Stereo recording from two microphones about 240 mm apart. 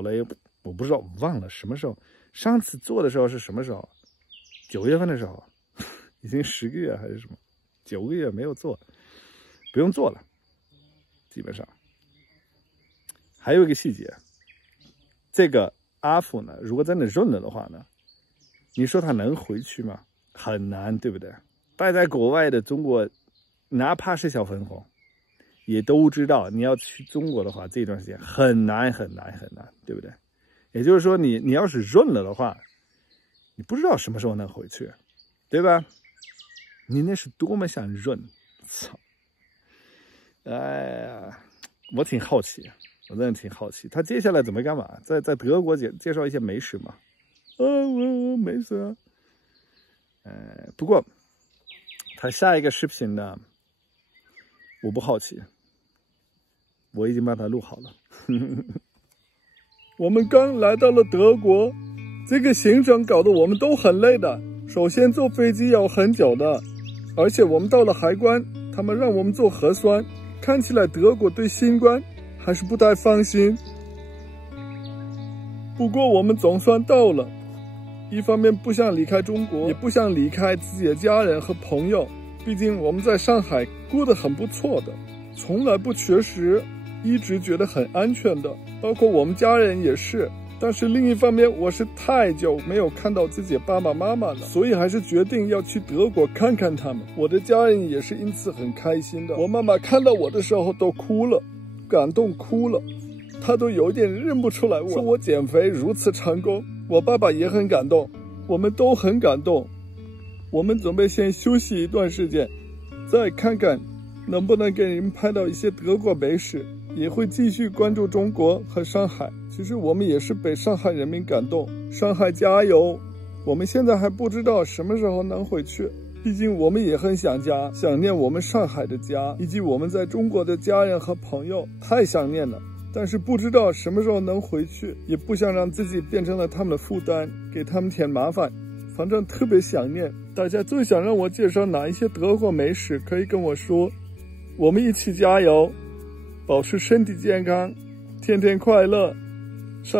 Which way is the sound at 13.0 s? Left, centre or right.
Centre.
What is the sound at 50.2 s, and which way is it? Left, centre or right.
Speech, centre.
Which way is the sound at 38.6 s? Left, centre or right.
Centre.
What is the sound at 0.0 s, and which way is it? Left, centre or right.
Speech, centre.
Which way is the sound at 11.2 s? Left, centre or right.
Centre.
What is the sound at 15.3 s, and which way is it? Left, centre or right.
Speech, centre.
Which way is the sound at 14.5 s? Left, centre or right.
Left.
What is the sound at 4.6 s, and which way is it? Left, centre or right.
Speech, centre.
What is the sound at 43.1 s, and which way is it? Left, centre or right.
Speech, centre.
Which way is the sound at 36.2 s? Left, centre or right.
Left.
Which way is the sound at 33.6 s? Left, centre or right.
Centre.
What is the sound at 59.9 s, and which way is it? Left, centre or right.
Speech, centre.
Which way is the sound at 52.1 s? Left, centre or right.
Centre.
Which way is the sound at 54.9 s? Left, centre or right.
Centre.